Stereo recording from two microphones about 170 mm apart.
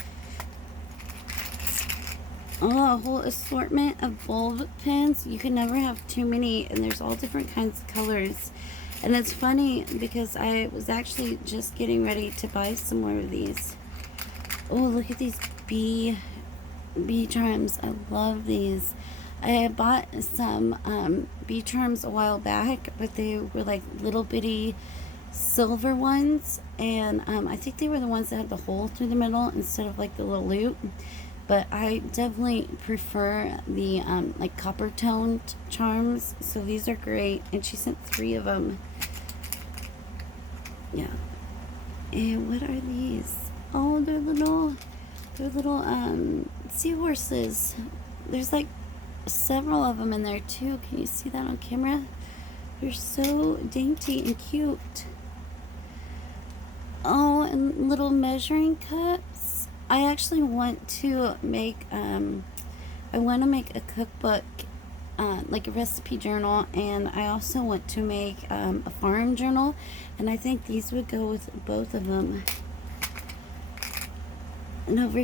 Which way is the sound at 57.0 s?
40° left (ahead or behind).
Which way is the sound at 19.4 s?
45° left (ahead or behind).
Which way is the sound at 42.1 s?
50° left (ahead or behind).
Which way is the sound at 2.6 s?
50° left (ahead or behind).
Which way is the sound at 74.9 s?
45° left (ahead or behind).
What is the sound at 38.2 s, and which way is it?
Speech, 45° left (ahead or behind).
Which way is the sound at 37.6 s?
50° left (ahead or behind).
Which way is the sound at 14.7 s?
45° left (ahead or behind).